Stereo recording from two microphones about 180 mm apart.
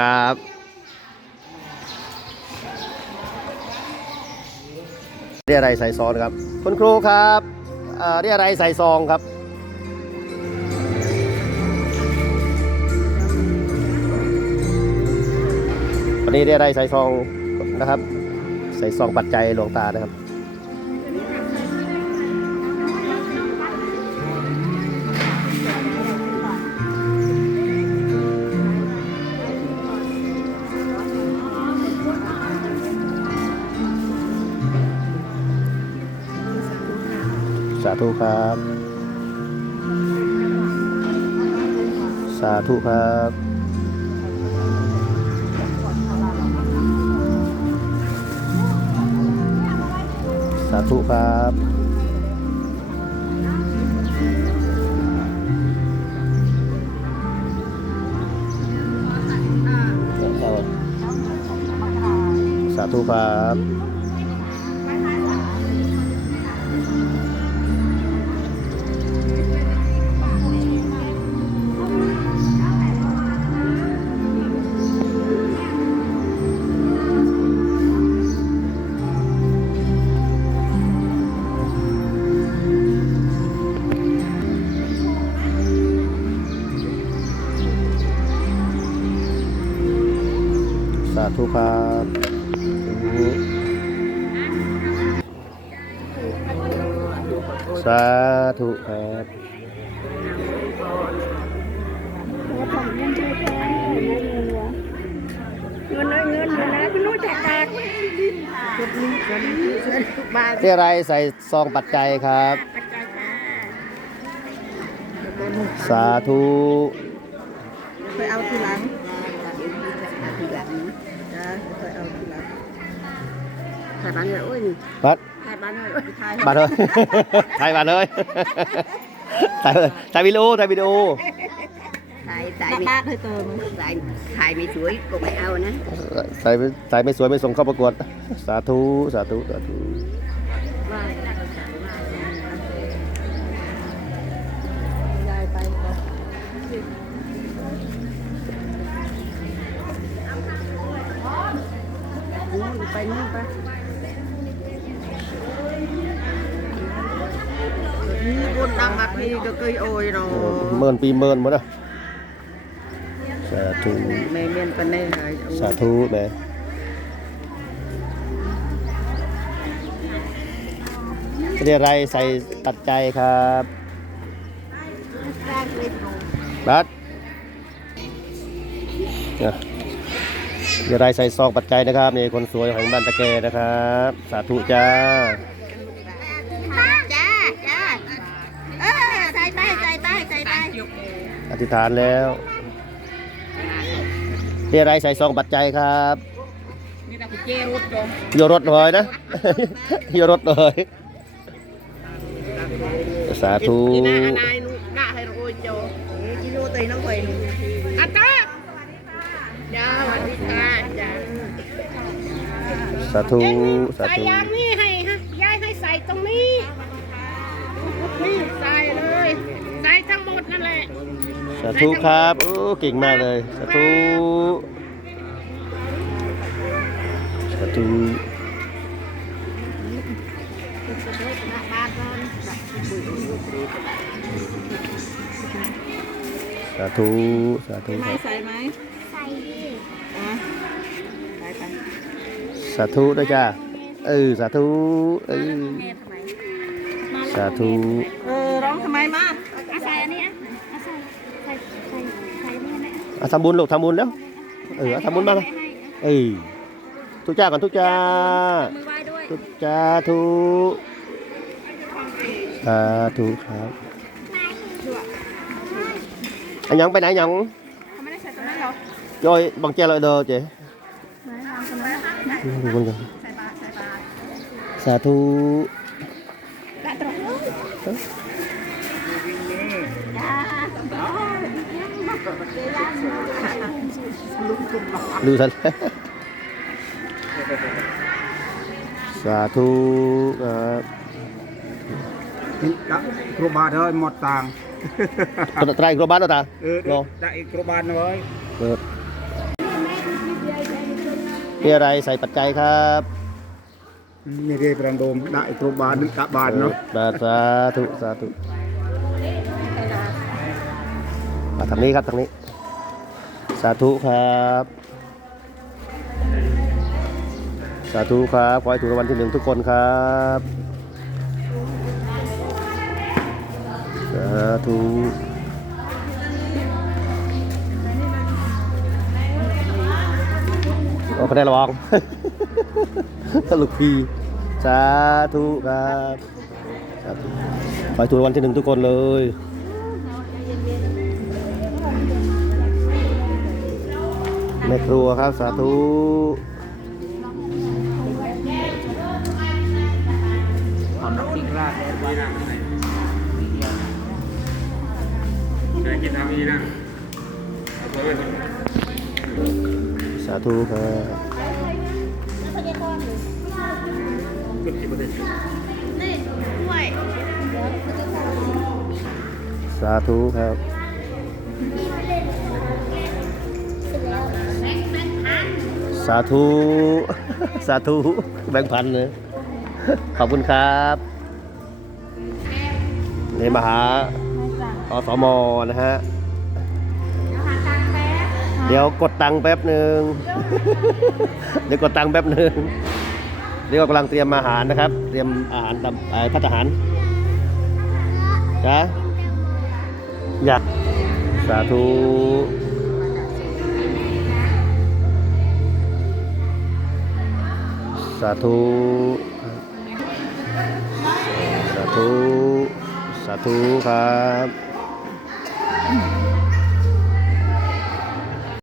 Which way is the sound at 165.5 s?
35° left (ahead or behind).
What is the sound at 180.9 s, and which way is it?
Speech, 15° left (ahead or behind).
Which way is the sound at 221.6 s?
30° left (ahead or behind).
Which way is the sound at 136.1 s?
20° left (ahead or behind).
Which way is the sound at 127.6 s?
5° left (ahead or behind).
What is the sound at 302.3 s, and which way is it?
Speech, 20° left (ahead or behind).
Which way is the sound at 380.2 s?
Centre (ahead or behind).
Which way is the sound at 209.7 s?
90° left.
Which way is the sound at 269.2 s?
25° left (ahead or behind).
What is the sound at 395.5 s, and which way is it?
Speech, 35° left (ahead or behind).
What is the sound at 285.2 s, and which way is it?
Mantra, 25° left (ahead or behind).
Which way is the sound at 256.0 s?
35° left (ahead or behind).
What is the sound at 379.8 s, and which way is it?
Speech, 15° left (ahead or behind).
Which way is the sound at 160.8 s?
25° left (ahead or behind).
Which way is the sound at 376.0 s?
25° left (ahead or behind).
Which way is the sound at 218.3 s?
90° left.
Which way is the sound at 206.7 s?
15° right (ahead or behind).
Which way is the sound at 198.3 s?
25° left (ahead or behind).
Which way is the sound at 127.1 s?
30° left (ahead or behind).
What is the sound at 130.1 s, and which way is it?
Speech, 5° left (ahead or behind).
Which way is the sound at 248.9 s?
5° right (ahead or behind).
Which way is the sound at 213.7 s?
90° left.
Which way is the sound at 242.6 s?
20° left (ahead or behind).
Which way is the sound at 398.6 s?
30° left (ahead or behind).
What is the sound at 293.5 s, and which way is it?
A man's voice, 25° right (ahead or behind).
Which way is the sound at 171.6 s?
30° left (ahead or behind).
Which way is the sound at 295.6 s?
35° left (ahead or behind).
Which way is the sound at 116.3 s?
20° left (ahead or behind).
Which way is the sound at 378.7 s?
35° left (ahead or behind).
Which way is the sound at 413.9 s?
10° left (ahead or behind).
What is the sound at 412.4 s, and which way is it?
Music, 20° left (ahead or behind).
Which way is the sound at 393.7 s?
15° left (ahead or behind).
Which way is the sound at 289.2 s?
20° left (ahead or behind).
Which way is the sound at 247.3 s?
20° left (ahead or behind).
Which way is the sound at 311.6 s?
15° left (ahead or behind).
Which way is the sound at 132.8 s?
10° left (ahead or behind).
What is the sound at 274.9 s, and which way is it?
Speech, 40° left (ahead or behind).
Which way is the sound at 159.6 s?
35° left (ahead or behind).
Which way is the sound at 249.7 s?
50° left (ahead or behind).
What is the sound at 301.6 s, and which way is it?
Mantra, 25° left (ahead or behind).